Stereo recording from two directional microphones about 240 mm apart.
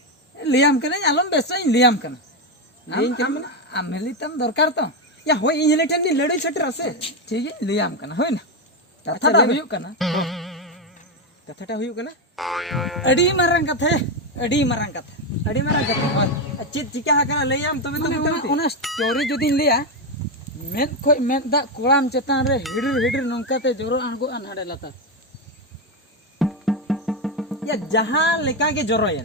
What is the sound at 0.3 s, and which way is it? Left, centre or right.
A woman's voice, left.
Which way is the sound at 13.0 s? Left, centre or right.
Left.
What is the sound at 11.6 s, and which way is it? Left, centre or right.
A woman's voice, left.